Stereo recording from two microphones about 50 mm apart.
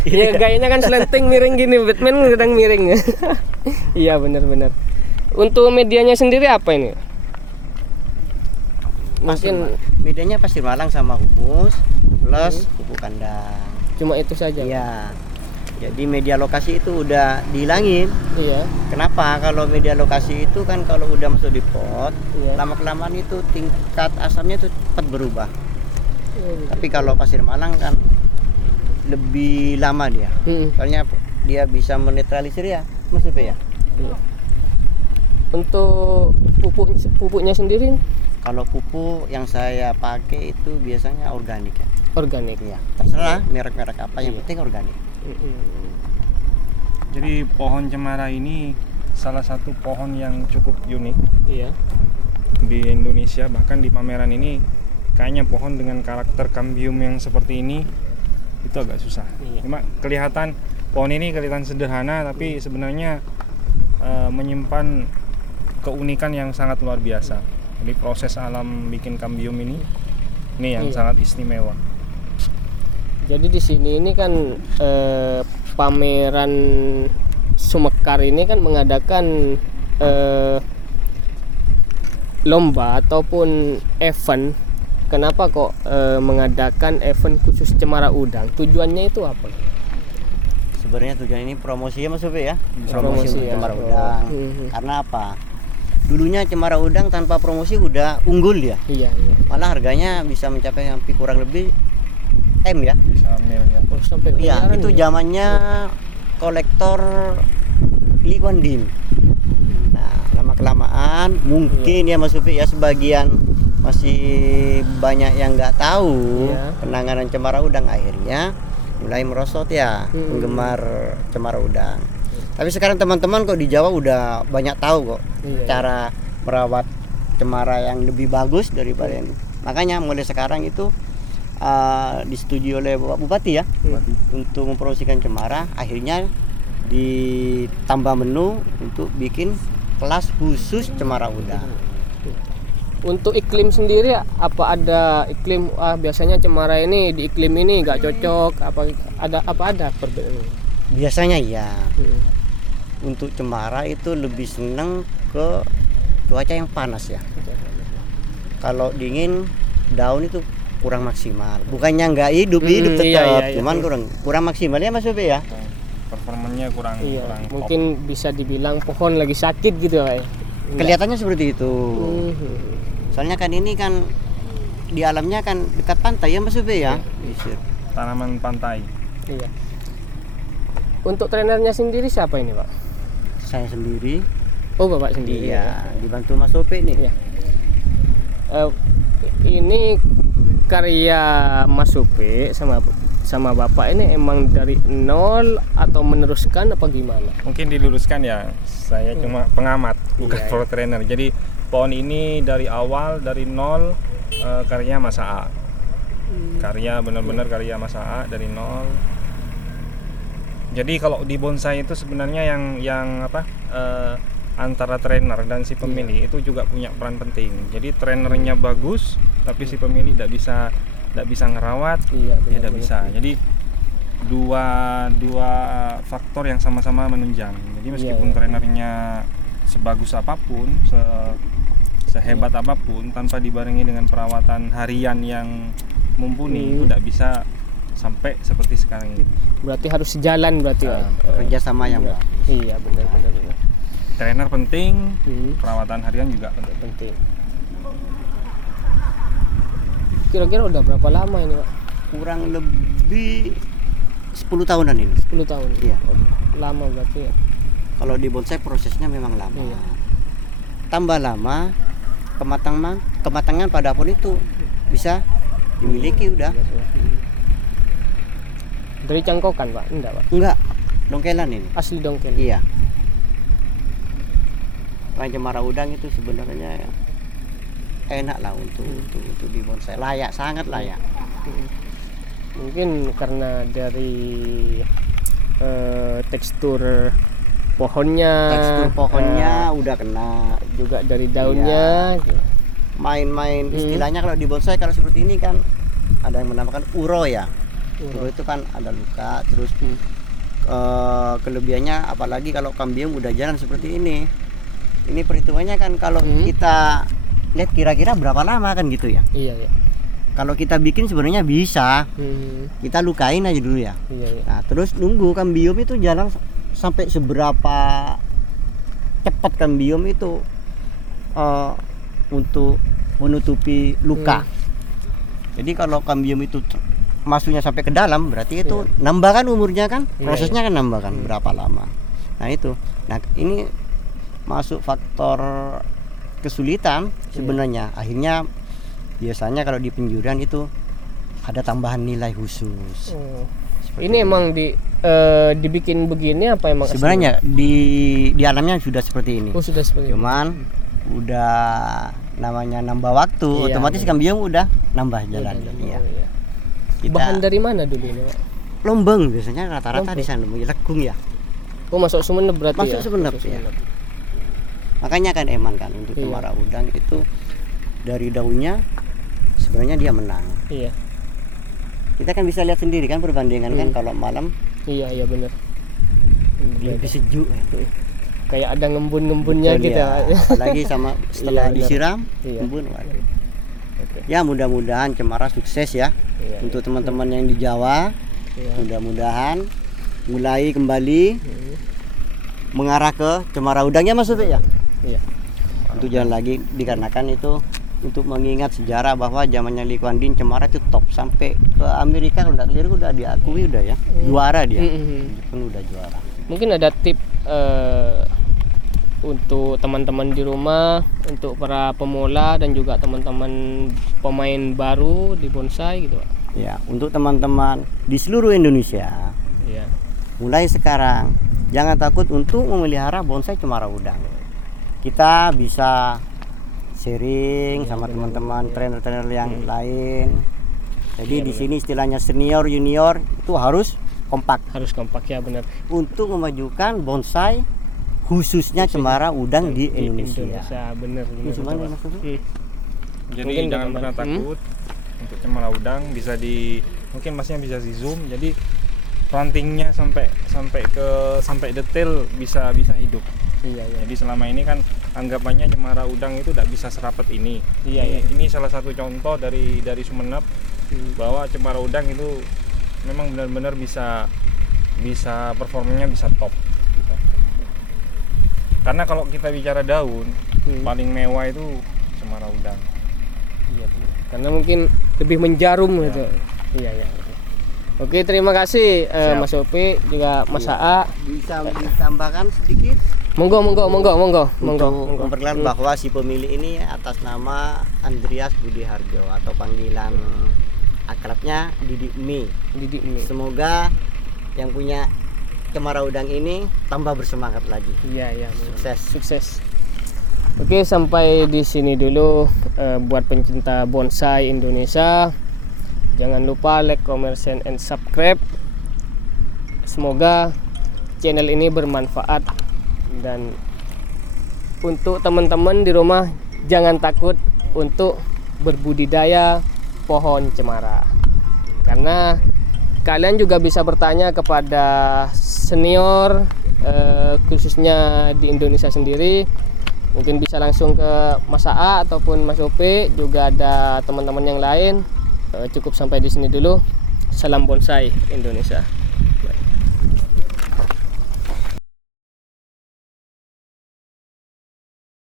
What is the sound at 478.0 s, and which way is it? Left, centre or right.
Speech, left.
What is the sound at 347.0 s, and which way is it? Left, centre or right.
Speech, centre.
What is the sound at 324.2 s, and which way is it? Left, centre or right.
Speech, centre.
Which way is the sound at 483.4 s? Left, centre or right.
Left.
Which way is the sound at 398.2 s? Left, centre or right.
Left.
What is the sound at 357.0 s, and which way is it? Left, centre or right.
Speech, centre.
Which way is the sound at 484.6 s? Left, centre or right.
Left.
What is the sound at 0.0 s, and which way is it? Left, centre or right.
Speech, right.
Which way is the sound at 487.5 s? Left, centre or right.
Centre.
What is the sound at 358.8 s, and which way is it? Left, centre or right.
Speech, centre.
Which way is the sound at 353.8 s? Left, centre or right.
Left.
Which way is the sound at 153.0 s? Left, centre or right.
Centre.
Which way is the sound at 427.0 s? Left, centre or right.
Left.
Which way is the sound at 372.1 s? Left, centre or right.
Right.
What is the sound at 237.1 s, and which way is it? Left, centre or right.
Speech, centre.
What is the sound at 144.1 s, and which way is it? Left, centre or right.
Speech, right.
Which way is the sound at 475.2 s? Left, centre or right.
Left.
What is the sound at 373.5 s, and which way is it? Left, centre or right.
A man's voice, centre.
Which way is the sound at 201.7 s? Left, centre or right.
Left.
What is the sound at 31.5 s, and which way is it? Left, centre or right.
Speech, centre.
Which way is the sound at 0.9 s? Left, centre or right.
Right.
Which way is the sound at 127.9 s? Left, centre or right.
Centre.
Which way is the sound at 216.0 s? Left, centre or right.
Left.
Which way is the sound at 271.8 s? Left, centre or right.
Right.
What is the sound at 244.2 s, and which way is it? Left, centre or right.
Speech, centre.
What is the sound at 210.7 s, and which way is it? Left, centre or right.
Speech, centre.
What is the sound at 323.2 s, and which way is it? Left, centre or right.
Speech, left.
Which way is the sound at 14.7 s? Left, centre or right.
Left.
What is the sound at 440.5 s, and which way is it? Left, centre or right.
Speech, left.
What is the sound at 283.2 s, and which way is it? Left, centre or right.
Speech, right.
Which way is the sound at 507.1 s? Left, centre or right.
Left.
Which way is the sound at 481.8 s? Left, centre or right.
Left.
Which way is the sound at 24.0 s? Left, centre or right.
Centre.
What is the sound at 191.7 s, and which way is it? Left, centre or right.
Speech, right.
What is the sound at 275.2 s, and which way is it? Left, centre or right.
Speech, right.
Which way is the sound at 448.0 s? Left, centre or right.
Centre.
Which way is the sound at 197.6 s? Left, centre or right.
Centre.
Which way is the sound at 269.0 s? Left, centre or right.
Right.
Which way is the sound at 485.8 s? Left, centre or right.
Centre.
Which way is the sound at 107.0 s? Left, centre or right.
Left.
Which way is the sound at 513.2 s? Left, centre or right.
Left.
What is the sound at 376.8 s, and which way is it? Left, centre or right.
Speech, right.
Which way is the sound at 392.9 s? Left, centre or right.
Centre.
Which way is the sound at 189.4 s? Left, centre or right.
Left.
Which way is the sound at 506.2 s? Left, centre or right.
Left.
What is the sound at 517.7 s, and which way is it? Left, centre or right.
Speech, left.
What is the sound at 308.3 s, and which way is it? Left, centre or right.
Speech, left.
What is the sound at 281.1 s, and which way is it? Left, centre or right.
Vehicle, left.